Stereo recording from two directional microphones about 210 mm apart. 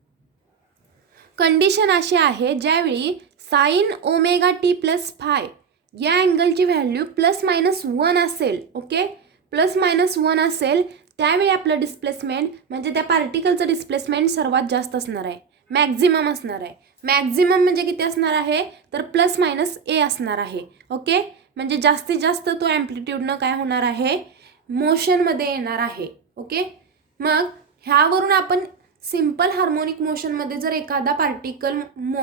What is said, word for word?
Condition अशी आहे ज्यावेळी sine omega T plus five या अँगलची व्हॅल्यू प्लस मायनस वन असेल, ओके, प्लस मायनस वन असेल त्यावेळी आपलं डिस्प्लेसमेंट म्हणजे त्या पार्टिकलचं डिस्प्लेसमेंट सर्वात जास्त असणार आहे, मॅक्झिमम असणार आहे. मॅक्झिमम म्हणजे किती असणार आहे तर प्लस मायनस ए असणार आहे, ओके. म्हणजे जास्तीत जास्त तो ॲम्प्लिट्यूडनं काय होणार आहे, मोशनमध्ये येणार आहे, ओके. मग ह्यावरून आपण सिंपल हार्मोनिक मोशनमध्ये जर एखादा पार्टिकल मो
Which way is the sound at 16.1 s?
55° right (ahead or behind).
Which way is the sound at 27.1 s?
50° right (ahead or behind).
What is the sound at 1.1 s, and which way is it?
A woman's voice, 50° right (ahead or behind).